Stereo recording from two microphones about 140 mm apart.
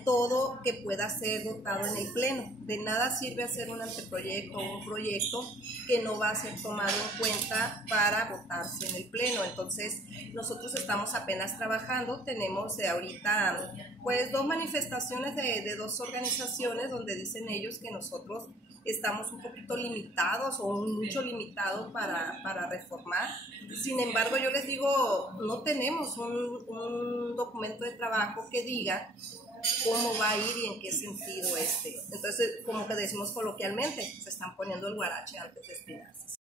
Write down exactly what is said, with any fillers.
todo que pueda ser votado en el pleno. De nada sirve hacer un anteproyecto o un proyecto que no va a ser tomado en cuenta para votarse en el pleno. Entonces nosotros estamos apenas trabajando, tenemos de ahorita pues dos manifestaciones de, de dos organizaciones donde dicen ellos que nosotros estamos un poquito limitados o mucho limitados para, para reformar. Sin embargo, yo les digo, no tenemos un, un documento de trabajo que diga cómo va a ir y en qué sentido este. Entonces, como que decimos coloquialmente, se están poniendo el guarache antes de espinarse.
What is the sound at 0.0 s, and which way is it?
A woman's voice, 20° left (ahead or behind).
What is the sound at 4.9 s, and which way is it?
A woman's voice, 15° left (ahead or behind).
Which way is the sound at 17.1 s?
15° left (ahead or behind).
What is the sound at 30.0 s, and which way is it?
Speech, 10° left (ahead or behind).